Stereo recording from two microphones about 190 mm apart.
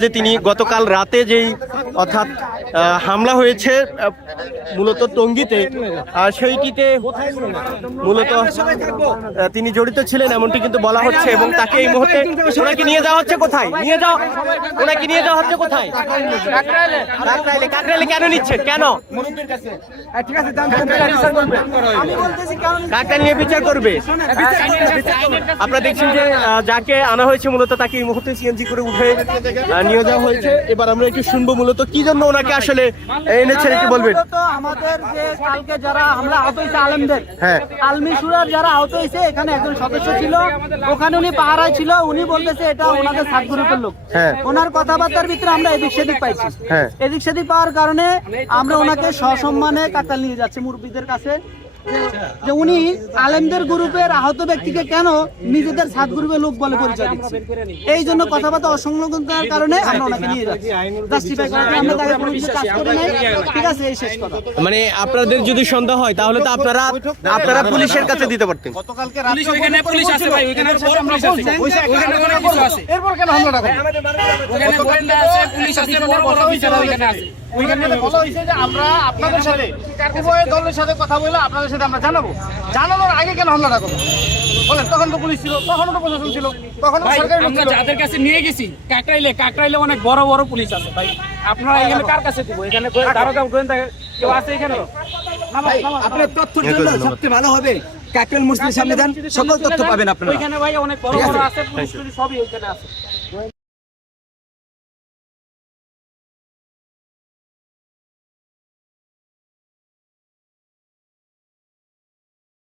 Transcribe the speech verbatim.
যে তিনি গতকাল রাতে যেই অর্থাৎ হামলা হয়েছে মূলত টঙ্গীতে, সেইটিতে মূলত তিনি জড়িত ছিলেন এমনটি কিন্তু বলা হচ্ছে এবং তাকে এই মুহূর্তে ওনাকে নিয়ে যাওয়া হচ্ছে কোথায় নিয়ে যাও ওনাকে নিয়ে যাওয়া হচ্ছে কোথায় কাকরাইলে কাকরাইলে কেন নিচ্ছেন কেন কাকরাইল নিয়ে বিচার করবে। আপনারা দেখছেন যে যাকে আনা হয়েছে মূলত তাকে এই মুহূর্তে সিএনজি করে উঠে নিয়ে যাওয়া হয়েছে। এবার আমরা একটু শুনবো মূলত কি জন্য ওনাকে আসলে এনেছেন একটু বলবেন। আমাদের যে কালকে যারা হামলা আহত হয়েছে আলেমদের হ্যাঁ আলমিশুরার যারা আহত হয়েছে এখানে একজন সদস্য ছিল, ওখানে উনি পাহারায় ছিল, উনি বলতেছে এটা ওনাদের সাত গ্রুপের লোক। হ্যাঁ ওনার কথাবার্তার ভিতরে আমরা এদিক সেদিক পাইছি, হ্যাঁ এদিক সেদিক পাওয়ার কারণে আমরা ওনাকে সসম্মানে কাকরাইল নিয়ে যাচ্ছি মুরব্বীদের কাছে যে উনি আলেমদের গ্রুপের আহত ব্যক্তিকে কেন নিজেদের সাত গ্রুপের লোক বলে পরিচয় দিচ্ছে, এই জন্য কথাবার্তা অসংলগ্নতার কারণে আমরা ওনাকে নিয়ে যাচ্ছি। জাস্টিফাই করাতে আমরা তাকে কোনো কিছু কাজ করি নাই, ঠিক আছে এই শেষ কথা। মানে আপনাদের যদি সন্দেহ হয় তাহলে তো আপনারা আপনারা পুলিশের কাছে দিতে পারতেন। গতকালকে পুলিশ ওখানে পুলিশ আছে ভাই, ওখানে বড় পুলিশ আছে, ওখানে বড় কিছু আছে, এরপর কেন হামলাটা করে ওখানে গোয়েন্দা আছে, পুলিশ আছে, বড় বড় অফিসার ওখানে আছে। ওইখানে বলা হয়েছে যে আমরা আপনাদের সাথে উভয় দলের সাথে কথা বলে আপনাদের সাথে আমরা জানাবো, জানানোর আগে কেন হামলাটা করবো বলেন? তখন তো পুলিশ ছিল, তখনও তো প্রশাসন ছিল, তখন আমরা যাদের কাছে নিয়ে গেছি কাকরাইলে কাকরাইলে অনেক বড় বড় পুলিশ আছে ভাই। আপনারা এখানে কার কাছে দিব? এখানে দারোগা গোয়েন্দা কেউ আছে এখানে? আপনার তথ্যের জন্য সবচেয়ে ভালো হবে কাকরাইল মসজিদের সামনে যান, সকল তথ্য পাবেন আপনারা। ওইখানে ভাই অনেক বড় বড় আছে পুলিশ, সবই ওইখানে আছে।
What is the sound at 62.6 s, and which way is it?
Speech, 55° right (ahead or behind).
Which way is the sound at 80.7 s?
25° left (ahead or behind).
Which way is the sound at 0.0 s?
Centre (ahead or behind).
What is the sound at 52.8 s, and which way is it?
Speech, 15° left (ahead or behind).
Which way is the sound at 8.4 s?
55° right (ahead or behind).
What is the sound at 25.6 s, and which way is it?
A man's voice, centre (ahead or behind).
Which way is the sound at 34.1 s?
15° left (ahead or behind).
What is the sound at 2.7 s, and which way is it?
Speech, centre (ahead or behind).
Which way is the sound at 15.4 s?
25° right (ahead or behind).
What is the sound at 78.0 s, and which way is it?
A man's voice, 30° left (ahead or behind).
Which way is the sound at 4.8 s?
25° left (ahead or behind).